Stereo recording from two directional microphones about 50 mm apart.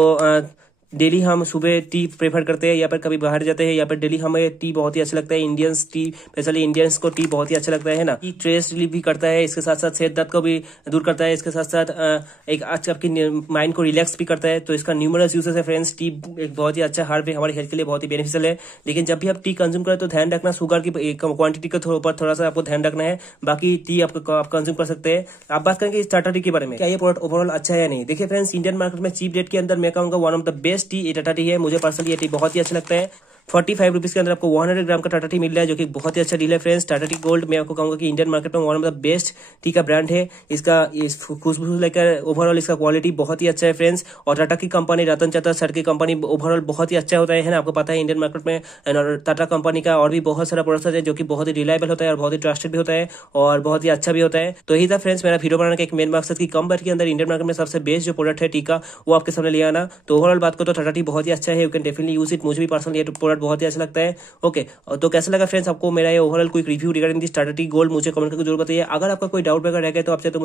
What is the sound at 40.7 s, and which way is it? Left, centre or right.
Speech, left.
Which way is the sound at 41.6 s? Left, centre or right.
Left.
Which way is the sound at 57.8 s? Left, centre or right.
Left.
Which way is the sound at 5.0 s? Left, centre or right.
Centre.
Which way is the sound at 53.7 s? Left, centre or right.
Left.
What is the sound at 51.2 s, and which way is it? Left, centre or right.
Speech, centre.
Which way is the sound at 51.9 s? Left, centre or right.
Centre.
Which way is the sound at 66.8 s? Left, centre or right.
Left.